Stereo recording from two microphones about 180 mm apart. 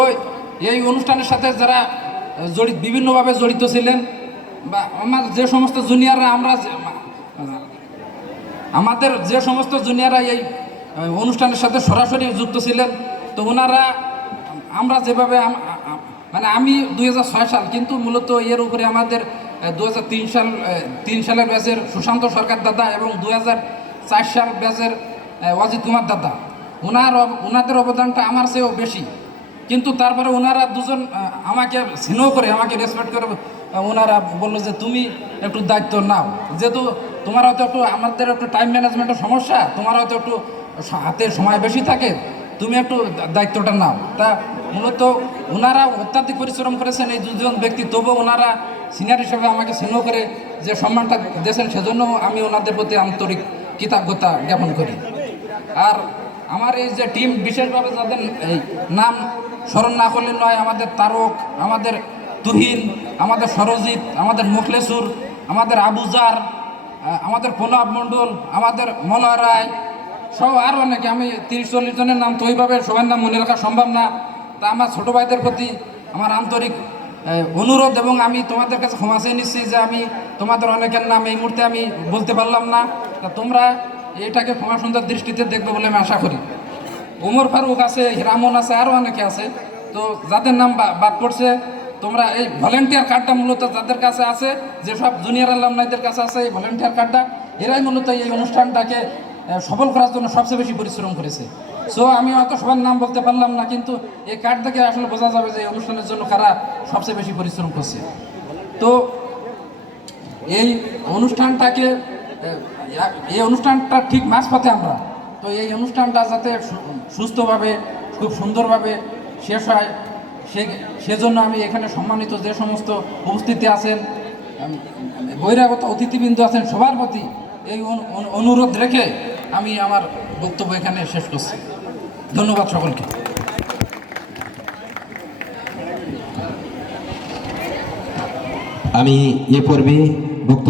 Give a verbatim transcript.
এই অনুষ্ঠানের সাথে যারা জড়িত বিভিন্নভাবে জড়িত ছিলেন বা আমার যে সমস্ত জুনিয়ররা আমরা আমাদের যে সমস্ত জুনিয়ররা এই অনুষ্ঠানের সাথে সরাসরি যুক্ত ছিলেন, তো ওনারা আমরা যেভাবে মানে আমি দুই হাজার ছয় সাল কিন্তু মূলত এর উপরে আমাদের দু হাজার তিন সাল তিন সালের ব্যাচের সুশান্ত সরকার দাদা এবং দুই হাজার চার সাল ব্যাচের ওয়াজিদ কুমার দাদা, ওনার ওনাদের অবদানটা আমার চেয়েও বেশি। কিন্তু তারপরে ওনারা দুজন আমাকে স্নেহ করে আমাকে রেসপেক্ট করে ওনারা বললো যে তুমি একটু দায়িত্ব নাও, যেহেতু তোমার হয়তো একটু আমাদের একটু টাইম ম্যানেজমেন্টের সমস্যা, তোমার হয়তো একটু হাতে সময় বেশি থাকে, তুমি একটু দায়িত্বটা নাও। তা মূলত ওনারা অত্যাধিক পরিশ্রম করেছেন এই দুজন ব্যক্তি, তবুও ওনারা সিনিয়র হিসেবে আমাকে স্নেহ করে যে সম্মানটা দিয়েছেন সেজন্য আমি ওনাদের প্রতি আন্তরিক কৃতজ্ঞতা জ্ঞাপন করি। আর আমার এই যে টিম বিশেষভাবে যাদের এই নাম স্মরণ না করলে নয়, আমাদের তারক, আমাদের তুহিন, আমাদের সরজিৎ, আমাদের মুখলেসুর, আমাদের আবুজার, আমাদের প্রণব মণ্ডল, আমাদের মলয় রায় সব আরও অনেকে, আমি তিরিশ চল্লিশ জনের নাম তো ওইভাবে সবার নাম মনে রাখা সম্ভব না। তা আমার ছোটো ভাইদের প্রতি আমার আন্তরিক অনুরোধ এবং আমি তোমাদের কাছে ক্ষমা চেয়ে নিচ্ছি যে আমি তোমাদের অনেকের নাম এই মুহূর্তে আমি বলতে পারলাম না। তা তোমরা এটাকে ক্ষমা সুন্দর দৃষ্টিতে দেখবে বলে আমি আশা করি। ওমর ফারুক আছে, রামন আছে, আরও অনেকে আছে, তো যাদের নাম বাদ পড়ছে তোমরা এই ভলেন্টিয়ার কার্ডটা মূলত যাদের কাছে আছে, যেসব জুনিয়র আলমনাইদের কাছে আছে এই ভলেন্টিয়ার কার্ডটা, এরাই মূলত এই অনুষ্ঠানটাকে সফল করার জন্য সবচেয়ে বেশি পরিশ্রম করেছে। সো আমি হয়তো সবার নাম বলতে পারলাম না, কিন্তু এই কার্ড থেকে আসলে বোঝা যাবে যে এই অনুষ্ঠানের জন্য কারা সবচেয়ে বেশি পরিশ্রম করছে। তো এই অনুষ্ঠানটাকে এই অনুষ্ঠানটা ঠিক মাঝপথে আমরা, তো এই অনুষ্ঠানটা যাতে সুস্থভাবে খুব সুন্দরভাবে শেষ হয় সে সেজন্য আমি এখানে সম্মানিত যে সমস্ত উপস্থিতি আছেন, বহিরাগত অতিথিবৃন্দ আছেন, সবার প্রতি এই অনুরোধ রেখে আমি আমার বক্তব্য এখানে শেষ করছি। ধন্যবাদ সকলকে। আমি এ পর্বে বক্তব্য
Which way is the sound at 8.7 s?
40° right (ahead or behind).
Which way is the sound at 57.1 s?
50° right (ahead or behind).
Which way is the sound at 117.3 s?
40° right (ahead or behind).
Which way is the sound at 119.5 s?
40° right (ahead or behind).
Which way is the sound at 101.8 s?
45° right (ahead or behind).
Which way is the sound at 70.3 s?
55° right (ahead or behind).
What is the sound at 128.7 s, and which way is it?
A man's voice, 40° right (ahead or behind).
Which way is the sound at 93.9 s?
50° right (ahead or behind).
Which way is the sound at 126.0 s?
45° right (ahead or behind).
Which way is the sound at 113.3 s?
40° right (ahead or behind).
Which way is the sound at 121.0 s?
40° right (ahead or behind).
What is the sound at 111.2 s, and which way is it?
Speech, 35° right (ahead or behind).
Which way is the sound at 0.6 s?
45° right (ahead or behind).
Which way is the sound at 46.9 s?
40° right (ahead or behind).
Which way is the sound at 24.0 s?
50° right (ahead or behind).